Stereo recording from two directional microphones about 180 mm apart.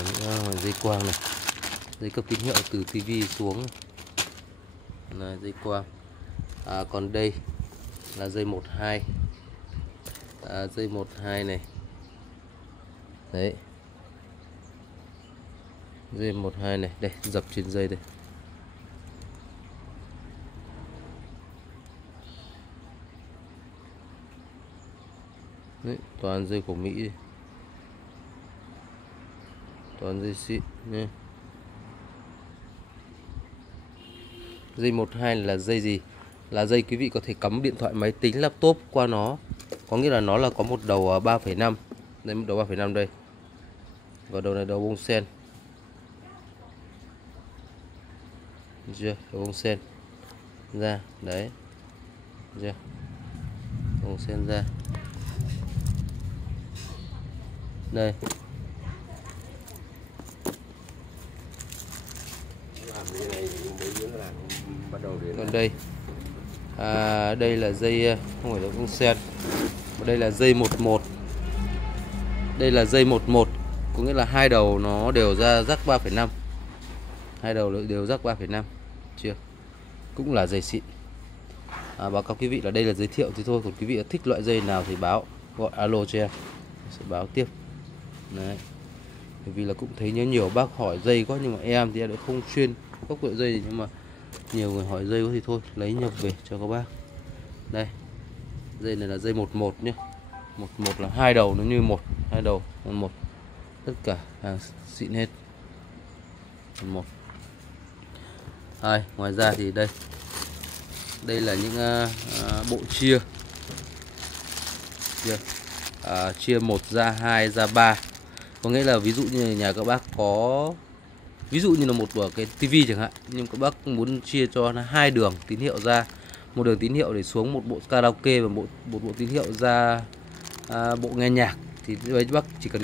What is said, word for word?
Những dây quang này, dây cấp tín hiệu từ tivi xuống là dây quang. À, còn đây là dây một hai, à, dây một hai này, đấy, dây một hai này, đây dập trên dây đây. Đấy, toàn dây của Mỹ, toàn dây xịn nhé. Dây một hai là dây gì? Là dây quý vị có thể cắm điện thoại, máy tính, laptop qua nó. Có nghĩa là nó là có một đầu ba phẩy năm. Đây, một đầu ba phẩy năm đây. Và đầu này đầu bông sen. Được chưa? Đầu bông sen ra, đấy. Được chưa? Bông sen ra. Đây. Còn đây, à, đây là dây không phải là bông sen, đây là dây một một. Đây là dây một một, có nghĩa là hai đầu nó đều ra rắc ba phẩy năm, hai đầu đều rắc ba phẩy năm, chưa? Cũng là dây xịn. À, báo cáo quý vị là đây là giới thiệu thì thôi, còn quý vị thích loại dây nào thì báo, gọi alo cho em sẽ báo tiếp. Đấy. Bởi vì là cũng thấy nhiều nhiều bác hỏi dây quá, nhưng mà em thì em đã không chuyên các loại dây, nhưng mà nhiều người hỏi dây quá thì thôi lấy nhập về cho các bác. Đây, dây này là dây một một nhé, một một là hai đầu nó như một, hai đầu một một, tất cả hàng xịn hết, một. Hai, ngoài ra thì đây, đây là những uh, bộ chia, yeah. uh, chia một ra hai ra ba. Có nghĩa là ví dụ như nhà các bác có, ví dụ như là một cái tivi chẳng hạn, nhưng các bác muốn chia cho nó hai đường tín hiệu ra, một đường tín hiệu để xuống một bộ karaoke và một, một bộ tín hiệu ra à, bộ nghe nhạc, thì đấy bác chỉ cần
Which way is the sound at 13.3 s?
15° left (ahead or behind).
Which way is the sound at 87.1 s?
10° left (ahead or behind).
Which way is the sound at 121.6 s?
Centre (ahead or behind).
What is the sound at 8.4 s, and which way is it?
Speech, 10° left (ahead or behind).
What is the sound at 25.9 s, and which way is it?
Speech, 10° right (ahead or behind).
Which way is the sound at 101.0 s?
Centre (ahead or behind).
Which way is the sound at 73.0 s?
5° left (ahead or behind).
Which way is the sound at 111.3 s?
Centre (ahead or behind).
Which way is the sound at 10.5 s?
Centre (ahead or behind).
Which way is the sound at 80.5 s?
Centre (ahead or behind).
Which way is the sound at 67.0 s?
Centre (ahead or behind).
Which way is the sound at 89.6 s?
10° left (ahead or behind).